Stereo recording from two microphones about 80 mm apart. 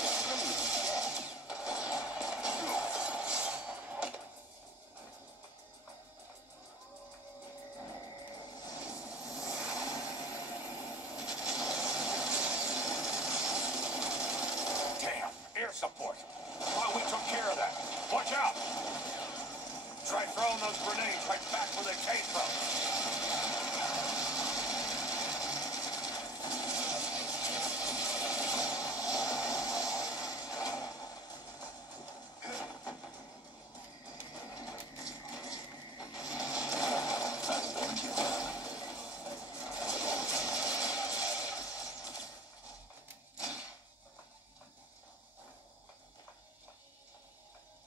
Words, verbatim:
Air support. Thought we took care of that. Watch out! Try throwing those grenades right back where they came from.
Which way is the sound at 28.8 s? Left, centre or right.
Left.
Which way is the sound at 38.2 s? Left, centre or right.
Left.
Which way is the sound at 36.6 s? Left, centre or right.
Left.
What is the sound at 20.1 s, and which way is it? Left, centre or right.
Vehicle, centre.